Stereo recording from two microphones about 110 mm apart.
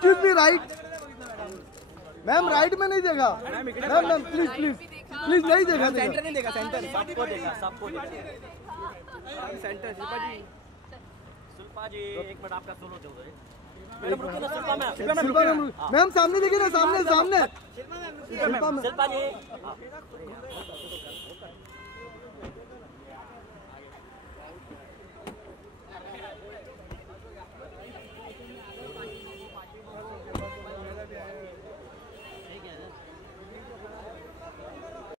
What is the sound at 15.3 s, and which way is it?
A man's voice, 45° left (ahead or behind).